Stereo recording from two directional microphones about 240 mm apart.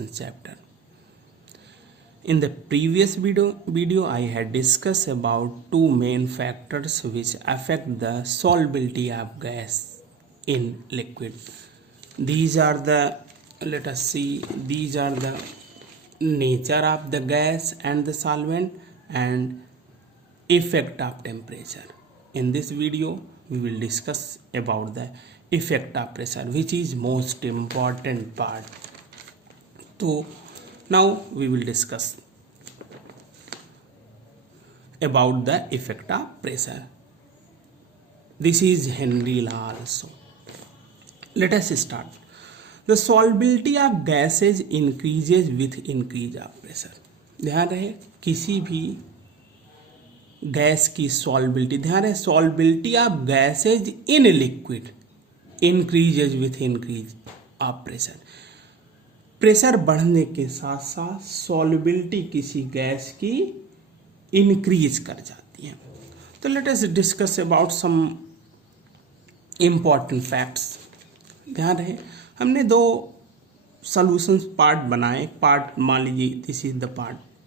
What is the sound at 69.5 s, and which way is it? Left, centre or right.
Speech, right.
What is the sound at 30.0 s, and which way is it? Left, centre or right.
A man's voice, right.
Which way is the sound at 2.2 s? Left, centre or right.
Right.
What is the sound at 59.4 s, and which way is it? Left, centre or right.
Speech, right.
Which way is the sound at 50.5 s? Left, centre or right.
Right.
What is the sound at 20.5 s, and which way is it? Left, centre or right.
A man's voice, right.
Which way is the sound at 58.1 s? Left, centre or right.
Right.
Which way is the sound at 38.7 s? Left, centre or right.
Right.